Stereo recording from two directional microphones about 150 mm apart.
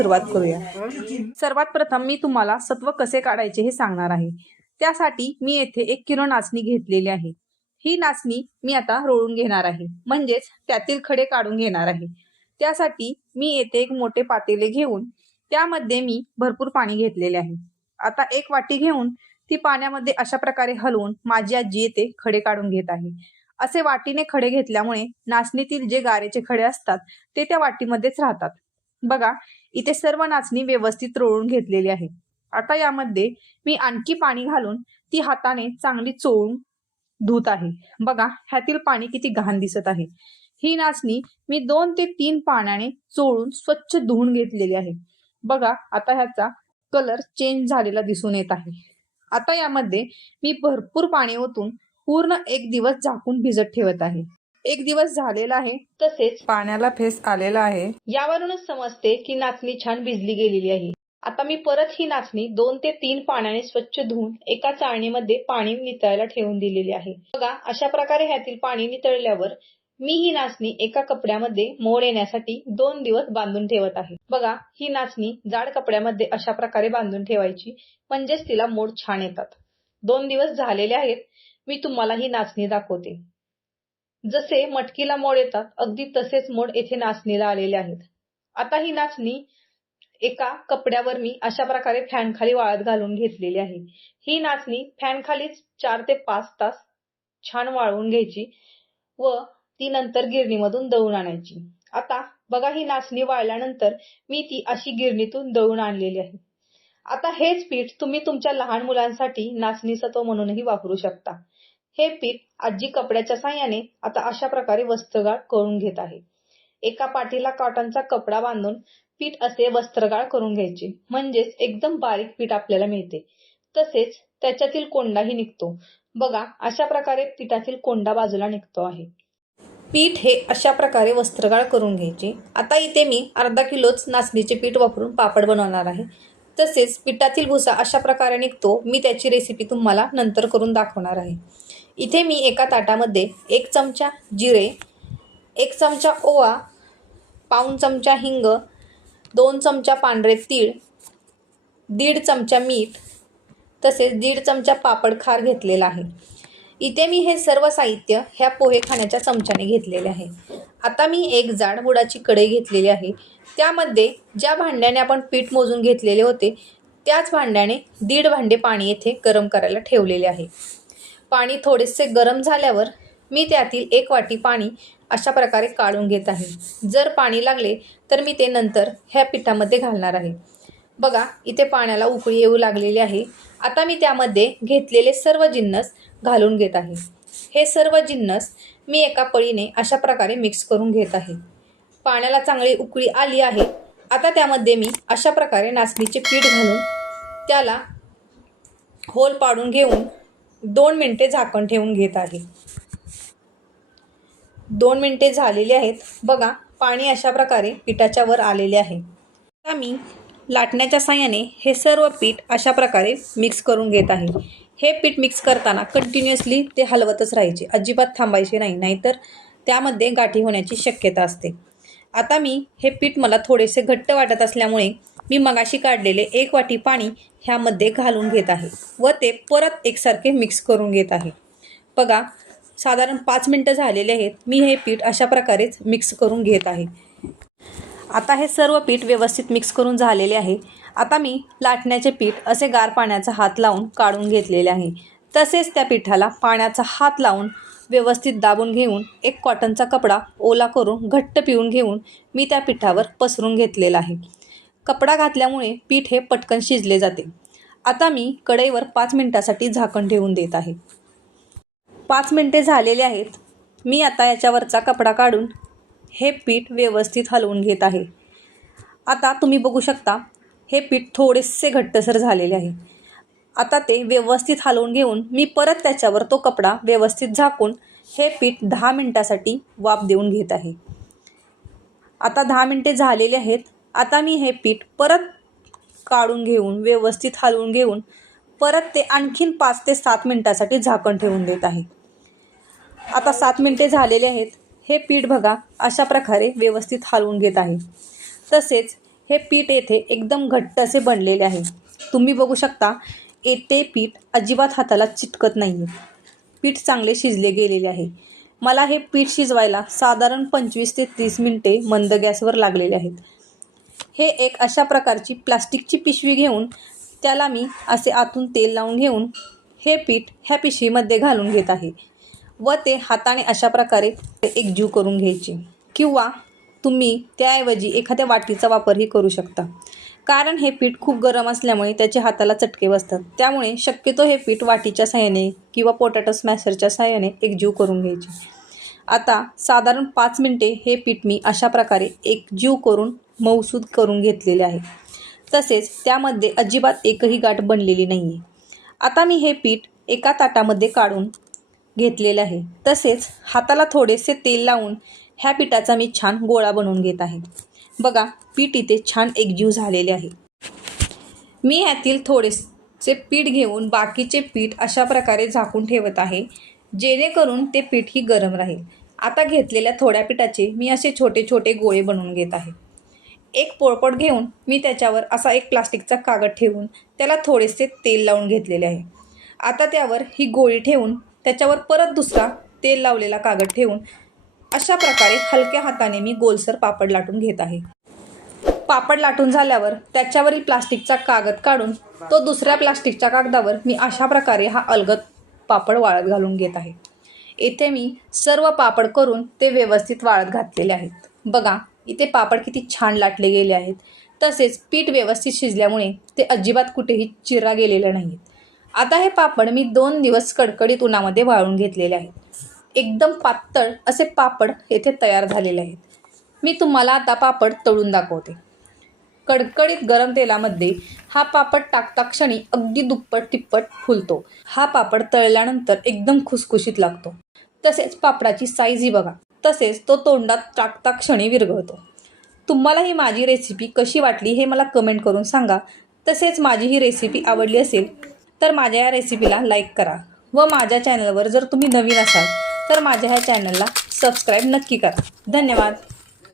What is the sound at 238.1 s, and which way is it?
A woman's voice, 15° right (ahead or behind).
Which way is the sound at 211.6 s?
40° right (ahead or behind).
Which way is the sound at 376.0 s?
30° right (ahead or behind).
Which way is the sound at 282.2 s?
20° right (ahead or behind).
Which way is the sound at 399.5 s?
25° right (ahead or behind).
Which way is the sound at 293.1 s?
20° right (ahead or behind).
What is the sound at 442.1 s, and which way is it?
Speech, centre (ahead or behind).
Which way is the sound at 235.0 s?
45° right (ahead or behind).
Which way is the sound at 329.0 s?
25° right (ahead or behind).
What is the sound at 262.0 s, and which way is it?
A woman's voice, 15° right (ahead or behind).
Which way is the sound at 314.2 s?
25° right (ahead or behind).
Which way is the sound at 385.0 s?
Centre (ahead or behind).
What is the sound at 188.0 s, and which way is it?
Speech, 45° right (ahead or behind).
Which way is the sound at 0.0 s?
25° right (ahead or behind).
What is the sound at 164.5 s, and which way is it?
Speech, 45° right (ahead or behind).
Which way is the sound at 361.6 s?
25° right (ahead or behind).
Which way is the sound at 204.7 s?
50° right (ahead or behind).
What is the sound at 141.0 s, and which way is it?
A woman's voice, 45° right (ahead or behind).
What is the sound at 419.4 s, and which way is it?
Speech, 30° right (ahead or behind).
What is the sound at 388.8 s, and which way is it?
A woman's voice, 25° right (ahead or behind).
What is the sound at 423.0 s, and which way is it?
A woman's voice, 30° right (ahead or behind).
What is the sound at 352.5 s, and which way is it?
A woman's voice, 25° right (ahead or behind).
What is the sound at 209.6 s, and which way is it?
A woman's voice, 40° right (ahead or behind).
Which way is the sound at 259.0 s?
20° right (ahead or behind).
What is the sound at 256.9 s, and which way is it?
A woman's voice, 15° right (ahead or behind).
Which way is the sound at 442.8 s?
30° right (ahead or behind).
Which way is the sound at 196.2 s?
Centre (ahead or behind).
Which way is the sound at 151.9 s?
45° right (ahead or behind).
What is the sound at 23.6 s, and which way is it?
A woman's voice, 25° right (ahead or behind).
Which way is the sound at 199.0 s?
45° right (ahead or behind).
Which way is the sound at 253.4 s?
15° right (ahead or behind).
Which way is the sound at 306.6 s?
20° right (ahead or behind).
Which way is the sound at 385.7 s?
30° right (ahead or behind).